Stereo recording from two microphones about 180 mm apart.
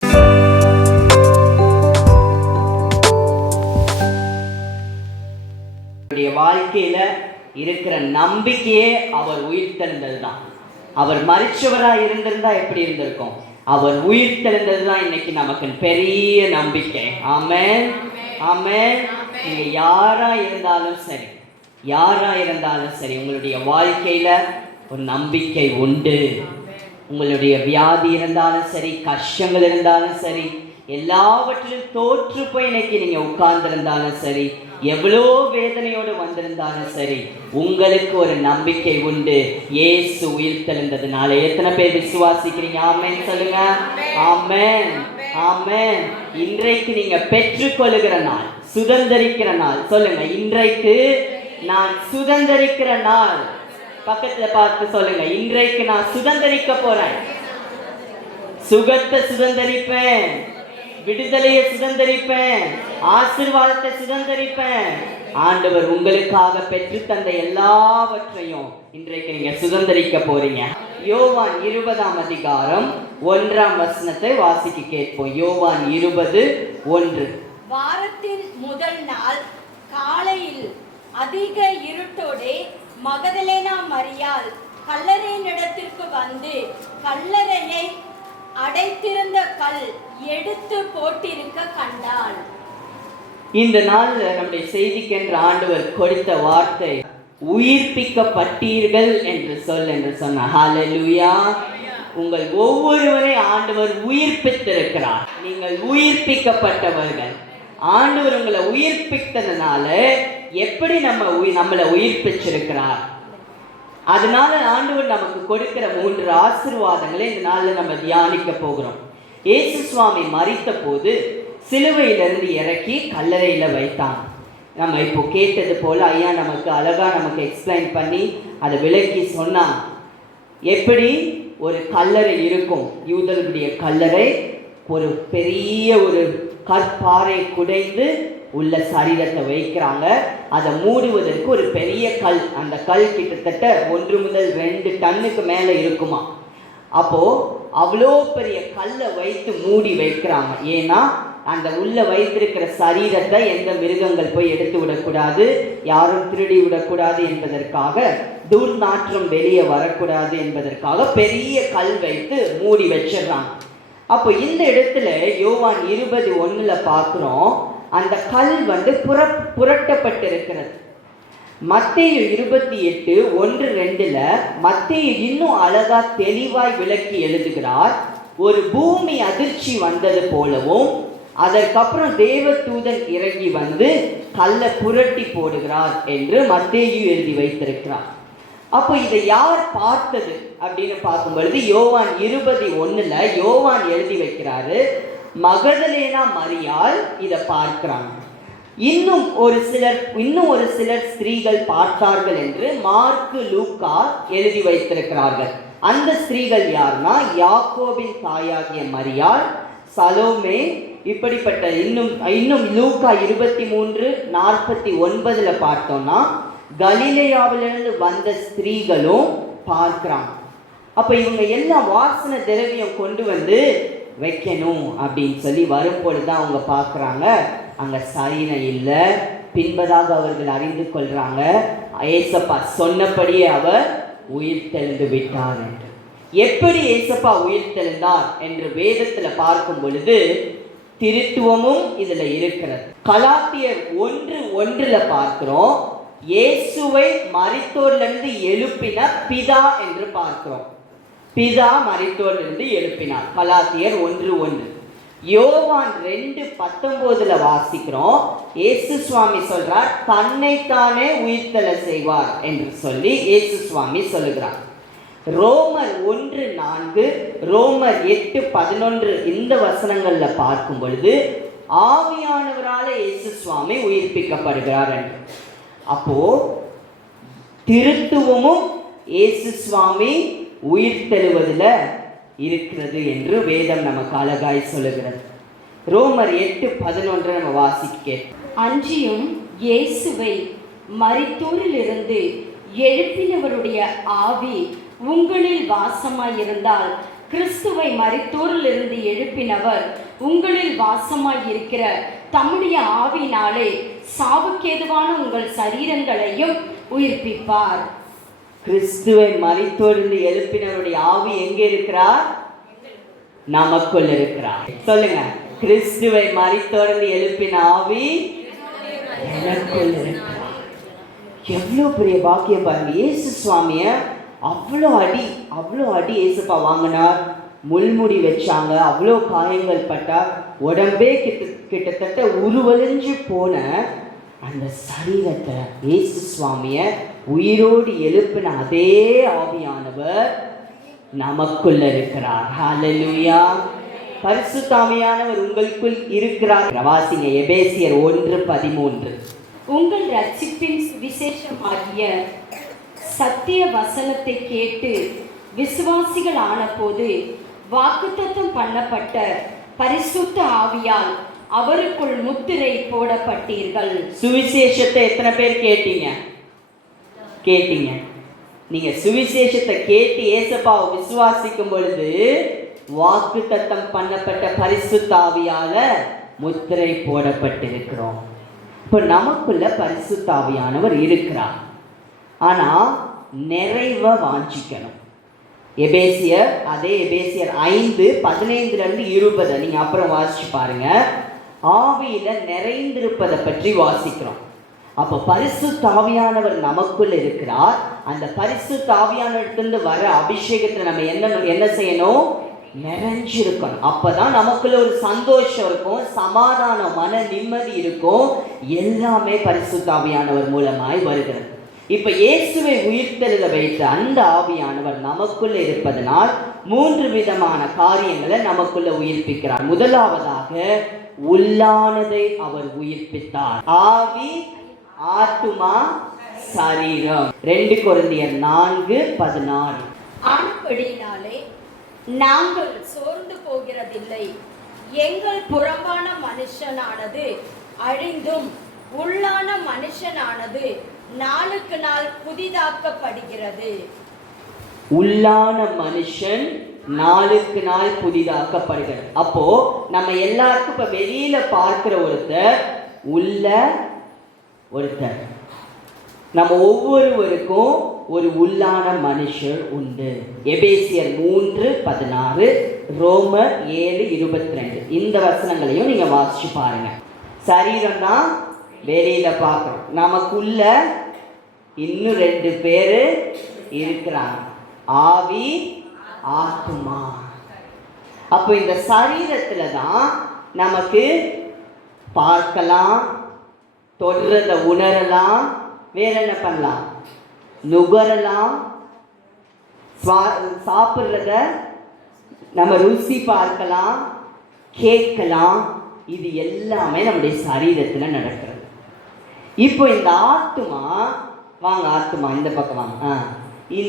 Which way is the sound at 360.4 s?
35° right (ahead or behind).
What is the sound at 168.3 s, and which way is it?
Speech, 35° right (ahead or behind).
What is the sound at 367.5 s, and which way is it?
A woman's voice, 30° right (ahead or behind).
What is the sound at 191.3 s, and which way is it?
Speech, 35° right (ahead or behind).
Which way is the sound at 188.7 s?
35° right (ahead or behind).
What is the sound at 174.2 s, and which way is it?
Speech, 35° right (ahead or behind).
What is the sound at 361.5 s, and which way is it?
A woman's voice, 35° right (ahead or behind).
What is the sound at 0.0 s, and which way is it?
Music, centre (ahead or behind).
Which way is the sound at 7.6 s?
35° right (ahead or behind).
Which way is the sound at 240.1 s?
35° right (ahead or behind).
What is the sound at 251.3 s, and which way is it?
A woman's voice, 35° right (ahead or behind).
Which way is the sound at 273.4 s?
35° right (ahead or behind).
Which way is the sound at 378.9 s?
35° right (ahead or behind).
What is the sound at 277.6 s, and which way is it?
Speech, 35° right (ahead or behind).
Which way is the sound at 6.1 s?
35° right (ahead or behind).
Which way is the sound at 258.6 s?
35° right (ahead or behind).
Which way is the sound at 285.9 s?
35° right (ahead or behind).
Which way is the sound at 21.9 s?
35° right (ahead or behind).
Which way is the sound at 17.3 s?
35° right (ahead or behind).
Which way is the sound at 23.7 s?
35° right (ahead or behind).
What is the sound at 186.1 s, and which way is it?
Speech, 30° right (ahead or behind).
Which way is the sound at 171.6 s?
30° right (ahead or behind).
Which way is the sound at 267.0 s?
35° right (ahead or behind).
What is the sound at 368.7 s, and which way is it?
A woman's voice, 35° right (ahead or behind).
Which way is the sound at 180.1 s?
30° right (ahead or behind).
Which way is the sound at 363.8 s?
35° right (ahead or behind).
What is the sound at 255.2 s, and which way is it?
A woman's voice, 35° right (ahead or behind).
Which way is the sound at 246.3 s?
35° right (ahead or behind).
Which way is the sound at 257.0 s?
30° right (ahead or behind).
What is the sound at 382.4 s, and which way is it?
A woman's voice, 35° right (ahead or behind).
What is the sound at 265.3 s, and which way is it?
Speech, 35° right (ahead or behind).